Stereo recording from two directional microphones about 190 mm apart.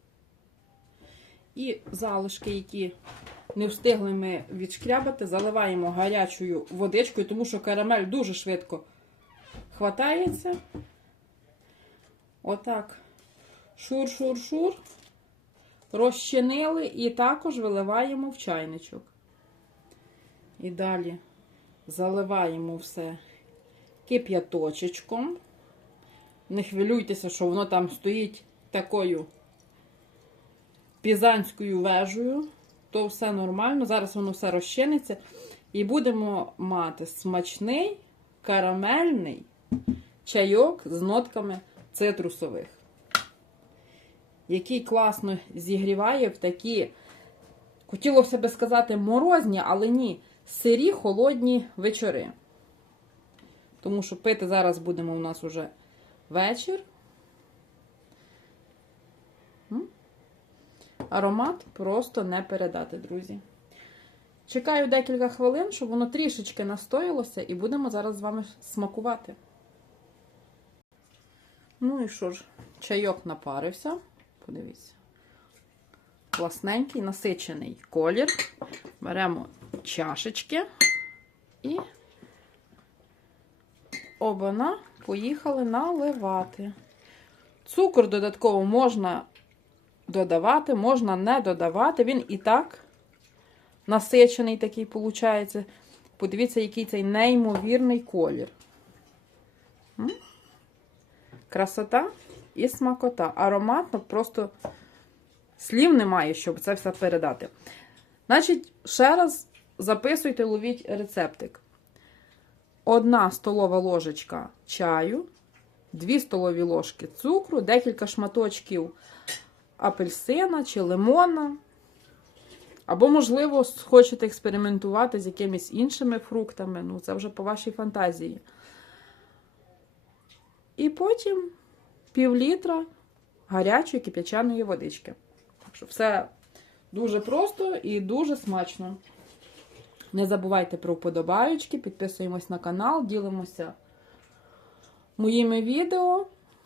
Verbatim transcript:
І залишки, які не встигли ми відшкрябати, заливаємо гарячою водичкою, тому що карамель дуже швидко хватається. Отак. Шур-шур-шур. Розчинили і також виливаємо в чайничок. І далі заливаємо все кип'яточечком. Не хвилюйтеся, що воно там стоїть такою пізанською вежею. То все нормально. Зараз воно все розчиниться. І будемо мати смачний карамельний чайок з нотками цитрусових, який класно зігріває в такі, хотіло б себе сказати, морозні, але ні, сирі, холодні вечори. Тому що пити зараз будемо у нас уже вечір. Аромат просто не передати, друзі. Чекаю декілька хвилин, щоб воно трішечки настоялося, і будемо зараз з вами смакувати. Ну і що ж, чайок напарився. Подивіться. Класненький, насичений колір. Беремо чашечки і обана, поїхали наливати. Цукор додатково можна додавати, можна не додавати. Він і так насичений такий виходить. Подивіться, який цей неймовірний колір. М? Красота і смакота. Ароматно, просто слів немає, щоб це все передати. Значить, ще раз записуйте, ловіть рецептик. Одна столова ложечка чаю, дві столові ложки цукру, декілька шматочків апельсина чи лимона. Або, можливо, хочете експериментувати з якимись іншими фруктами. Ну, це вже по вашій фантазії. І потім пів літра гарячої кип'ячаної водички. Так що все дуже просто і дуже смачно. Не забувайте про вподобаєчки, підписуємось на канал, ділимося моїми відео.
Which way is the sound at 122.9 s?
20° left (ahead or behind).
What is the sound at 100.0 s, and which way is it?
Speech, 15° left (ahead or behind).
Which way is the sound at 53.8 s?
30° right (ahead or behind).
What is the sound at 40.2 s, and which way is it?
Speech, 25° right (ahead or behind).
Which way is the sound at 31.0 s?
35° right (ahead or behind).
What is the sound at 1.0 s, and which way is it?
Speech, 35° right (ahead or behind).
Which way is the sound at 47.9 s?
30° right (ahead or behind).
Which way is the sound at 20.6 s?
40° right (ahead or behind).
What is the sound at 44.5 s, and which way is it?
Speech, 40° right (ahead or behind).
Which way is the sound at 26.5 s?
35° right (ahead or behind).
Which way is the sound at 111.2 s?
15° left (ahead or behind).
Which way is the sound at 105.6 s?
10° left (ahead or behind).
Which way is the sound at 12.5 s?
40° right (ahead or behind).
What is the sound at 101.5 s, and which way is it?
Speech, 10° left (ahead or behind).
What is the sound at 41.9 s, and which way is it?
Speech, 30° right (ahead or behind).